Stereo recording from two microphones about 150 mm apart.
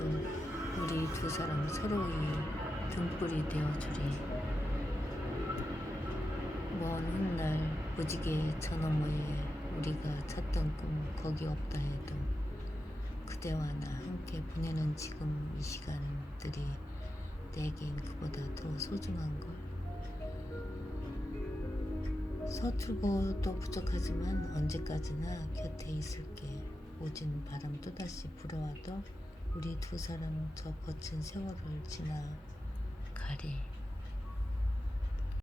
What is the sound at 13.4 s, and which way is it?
Speech, 20° left (ahead or behind).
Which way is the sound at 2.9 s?
10° left (ahead or behind).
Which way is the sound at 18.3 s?
20° left (ahead or behind).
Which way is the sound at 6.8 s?
15° left (ahead or behind).